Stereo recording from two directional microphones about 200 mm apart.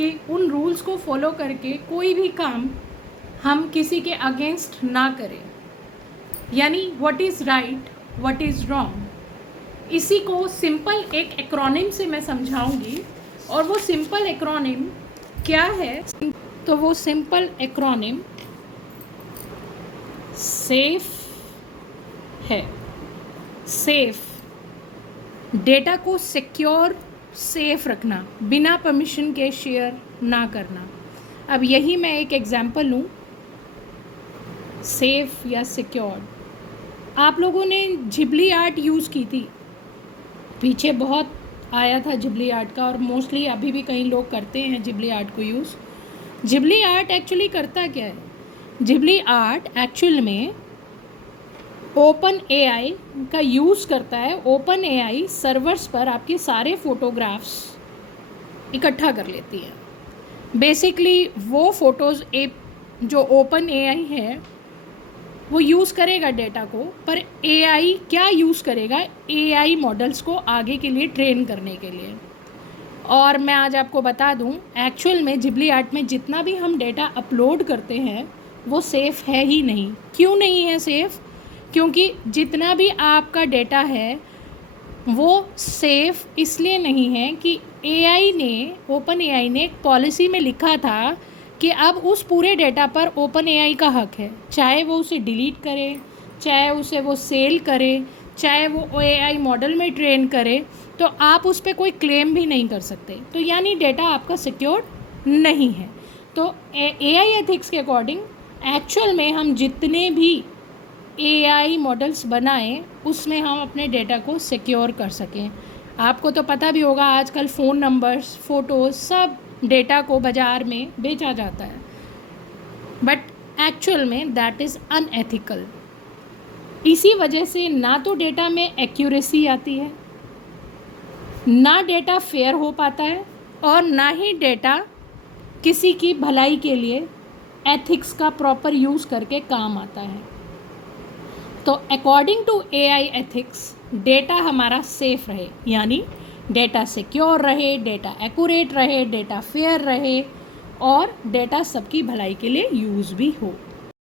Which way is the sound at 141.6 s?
25° left (ahead or behind).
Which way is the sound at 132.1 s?
25° left (ahead or behind).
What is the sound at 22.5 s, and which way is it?
Speech, 30° left (ahead or behind).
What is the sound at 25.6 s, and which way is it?
A woman's voice, 40° left (ahead or behind).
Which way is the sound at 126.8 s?
30° left (ahead or behind).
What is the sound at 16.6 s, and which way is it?
A woman's voice, 45° left (ahead or behind).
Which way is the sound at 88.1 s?
35° left (ahead or behind).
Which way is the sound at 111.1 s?
35° left (ahead or behind).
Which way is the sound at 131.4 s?
25° left (ahead or behind).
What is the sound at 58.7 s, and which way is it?
A woman's voice, 40° left (ahead or behind).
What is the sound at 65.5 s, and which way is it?
A woman's voice, 40° left (ahead or behind).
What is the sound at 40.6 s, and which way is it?
A woman's voice, 30° left (ahead or behind).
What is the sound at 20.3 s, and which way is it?
Speech, 30° left (ahead or behind).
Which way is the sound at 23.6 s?
35° left (ahead or behind).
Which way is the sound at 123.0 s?
40° left (ahead or behind).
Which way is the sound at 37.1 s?
30° left (ahead or behind).